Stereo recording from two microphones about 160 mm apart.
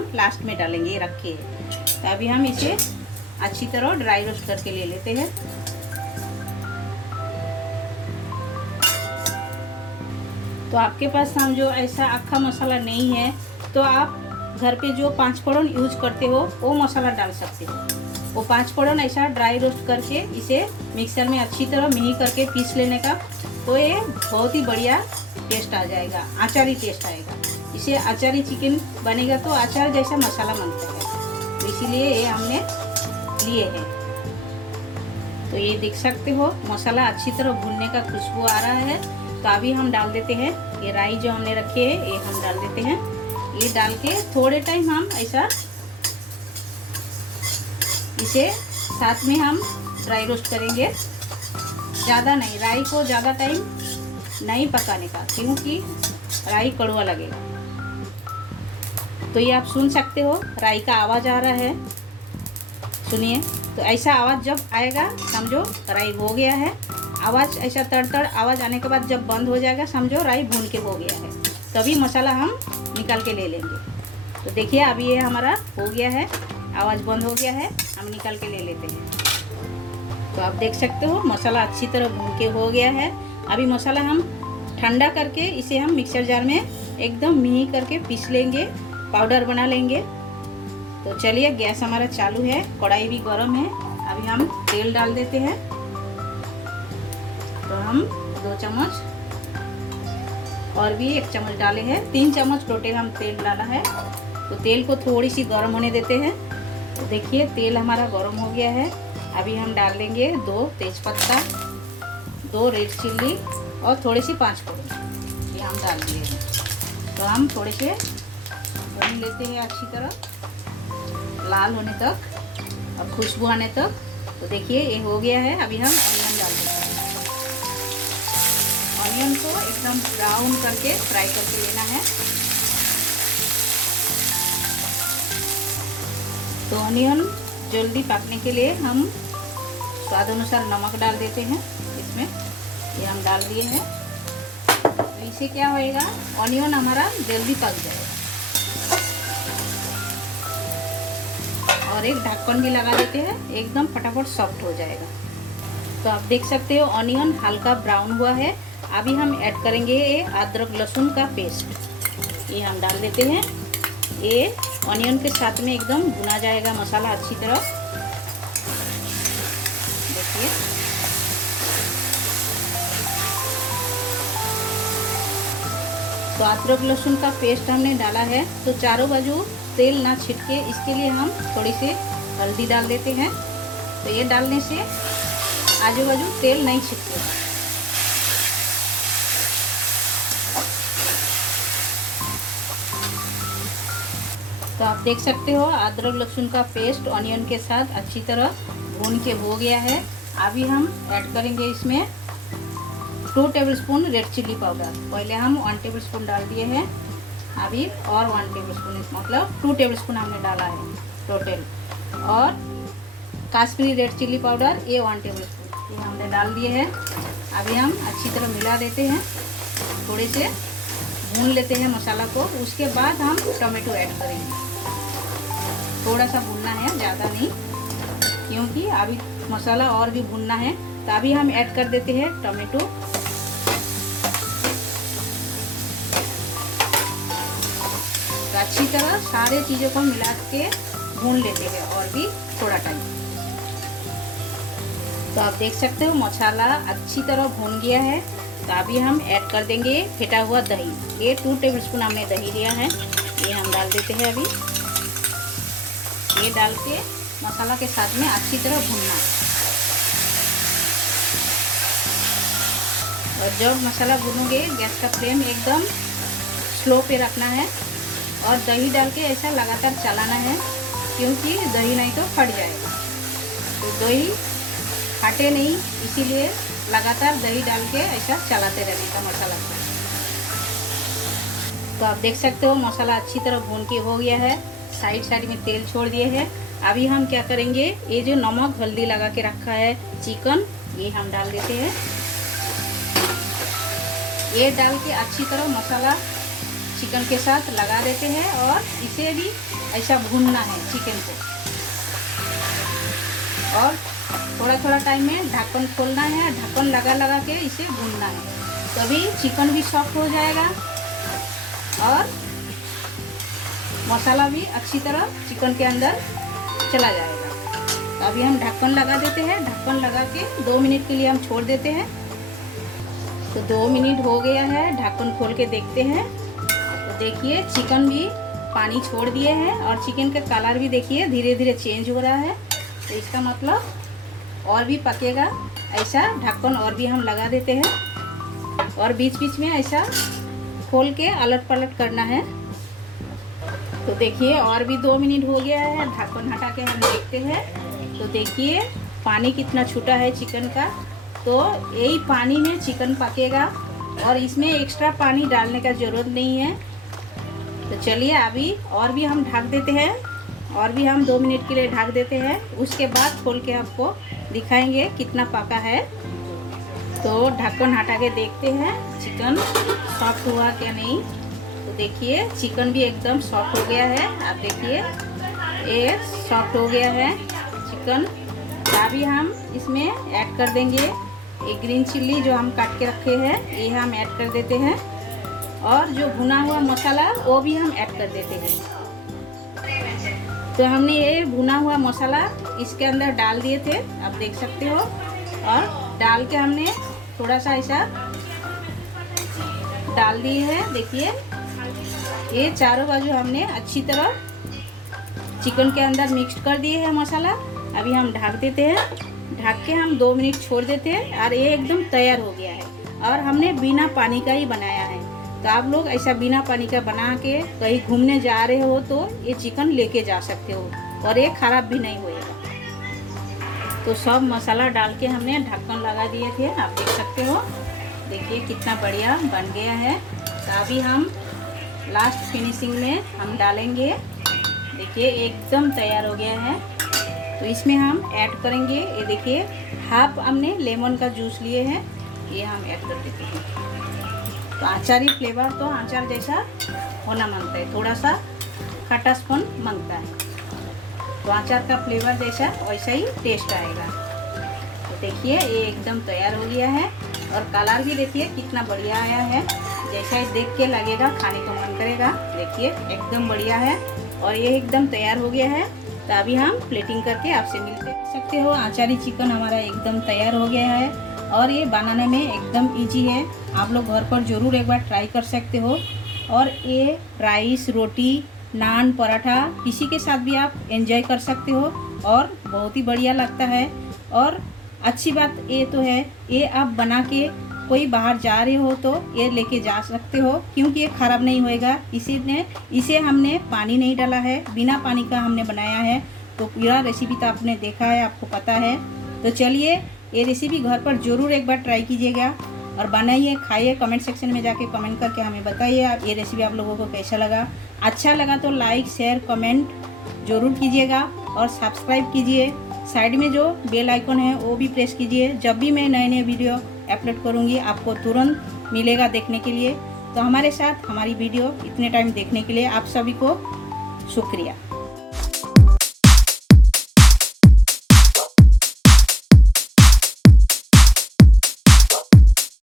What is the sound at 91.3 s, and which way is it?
A woman's voice, 55° left (ahead or behind).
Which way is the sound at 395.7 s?
60° left (ahead or behind).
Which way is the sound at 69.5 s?
50° left (ahead or behind).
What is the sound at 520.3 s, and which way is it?
A woman's voice, 50° left (ahead or behind).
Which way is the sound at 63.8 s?
50° left (ahead or behind).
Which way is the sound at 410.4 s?
55° left (ahead or behind).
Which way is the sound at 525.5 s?
Centre (ahead or behind).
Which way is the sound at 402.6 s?
65° left (ahead or behind).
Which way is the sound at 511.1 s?
50° left (ahead or behind).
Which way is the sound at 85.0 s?
45° left (ahead or behind).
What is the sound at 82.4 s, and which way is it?
A woman's voice, 45° left (ahead or behind).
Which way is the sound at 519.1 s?
10° left (ahead or behind).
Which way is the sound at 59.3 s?
50° left (ahead or behind).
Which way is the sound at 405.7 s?
60° left (ahead or behind).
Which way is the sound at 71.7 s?
55° left (ahead or behind).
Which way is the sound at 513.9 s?
50° left (ahead or behind).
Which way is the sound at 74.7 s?
50° left (ahead or behind).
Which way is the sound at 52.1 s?
60° left (ahead or behind).